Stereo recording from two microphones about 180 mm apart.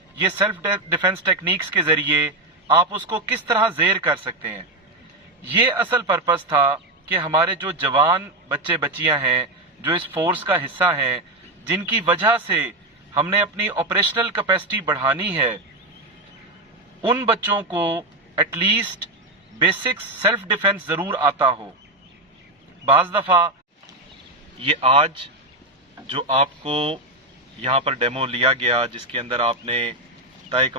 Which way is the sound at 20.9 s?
10° right (ahead or behind).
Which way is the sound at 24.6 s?
30° right (ahead or behind).